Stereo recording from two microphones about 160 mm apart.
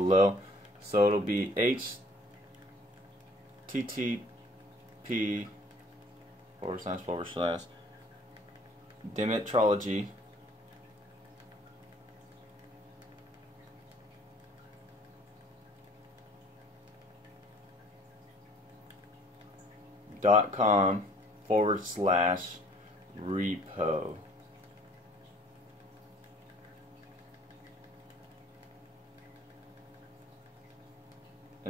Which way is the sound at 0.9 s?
55° right (ahead or behind).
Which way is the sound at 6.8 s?
55° right (ahead or behind).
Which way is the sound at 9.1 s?
50° right (ahead or behind).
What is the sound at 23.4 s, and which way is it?
Speech, 50° right (ahead or behind).